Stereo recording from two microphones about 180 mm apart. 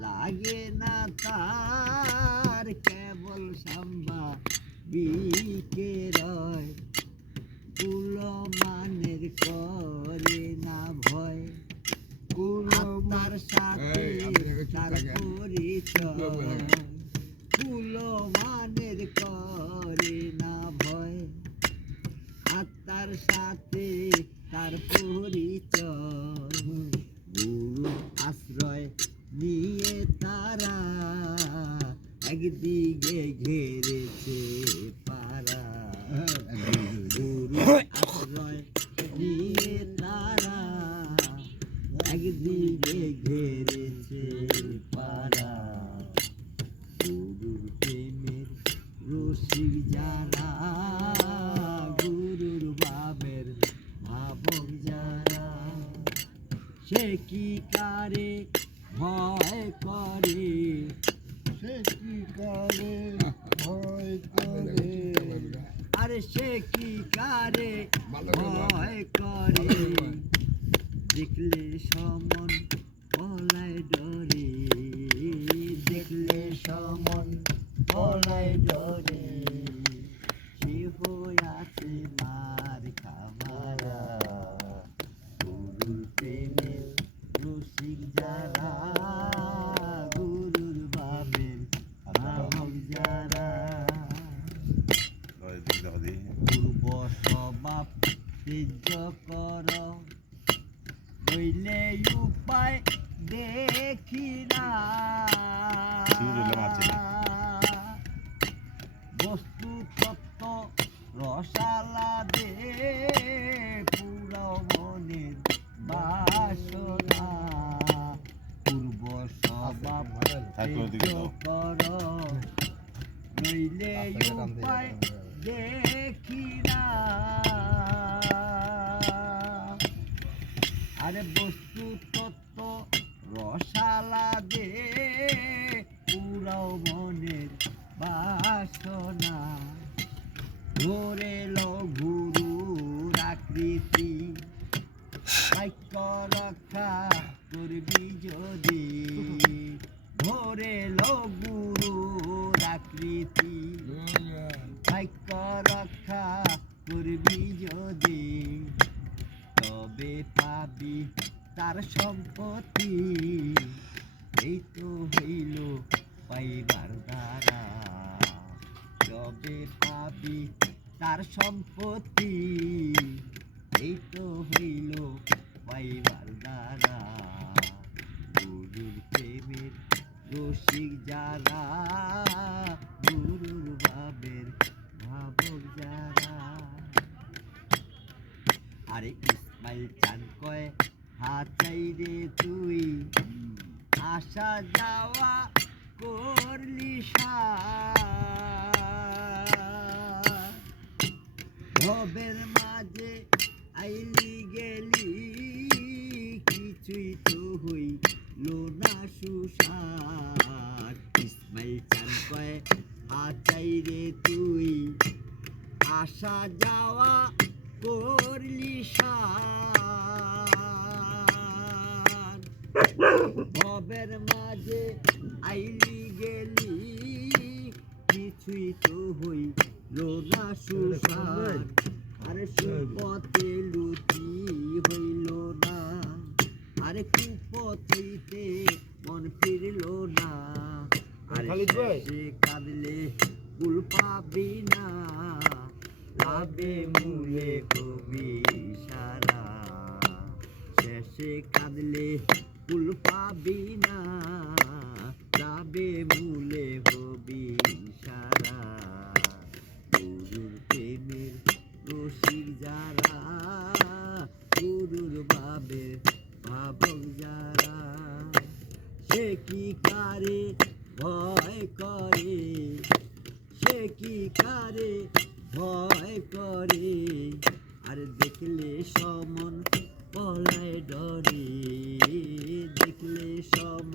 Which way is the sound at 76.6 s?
50° right (ahead or behind).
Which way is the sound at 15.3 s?
50° right (ahead or behind).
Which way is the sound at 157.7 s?
50° right (ahead or behind).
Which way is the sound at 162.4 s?
50° right (ahead or behind).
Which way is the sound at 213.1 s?
50° right (ahead or behind).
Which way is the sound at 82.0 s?
40° right (ahead or behind).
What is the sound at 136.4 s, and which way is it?
Music, 50° right (ahead or behind).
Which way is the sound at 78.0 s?
50° right (ahead or behind).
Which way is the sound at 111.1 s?
55° right (ahead or behind).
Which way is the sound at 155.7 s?
50° right (ahead or behind).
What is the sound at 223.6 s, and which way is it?
Music, 55° right (ahead or behind).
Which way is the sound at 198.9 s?
55° right (ahead or behind).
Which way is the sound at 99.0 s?
55° right (ahead or behind).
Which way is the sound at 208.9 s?
50° right (ahead or behind).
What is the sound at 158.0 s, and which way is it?
Music, 25° right (ahead or behind).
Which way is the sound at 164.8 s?
45° right (ahead or behind).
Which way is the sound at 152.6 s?
50° right (ahead or behind).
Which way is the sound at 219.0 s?
50° right (ahead or behind).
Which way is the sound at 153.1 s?
25° right (ahead or behind).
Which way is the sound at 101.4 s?
55° right (ahead or behind).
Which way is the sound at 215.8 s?
50° right (ahead or behind).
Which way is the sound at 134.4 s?
55° right (ahead or behind).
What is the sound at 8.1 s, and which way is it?
Music, 45° right (ahead or behind).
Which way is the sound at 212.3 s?
55° right (ahead or behind).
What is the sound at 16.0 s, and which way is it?
Music, 50° right (ahead or behind).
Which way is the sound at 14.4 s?
50° right (ahead or behind).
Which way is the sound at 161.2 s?
50° right (ahead or behind).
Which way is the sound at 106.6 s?
50° right (ahead or behind).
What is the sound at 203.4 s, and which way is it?
Clink, 55° right (ahead or behind).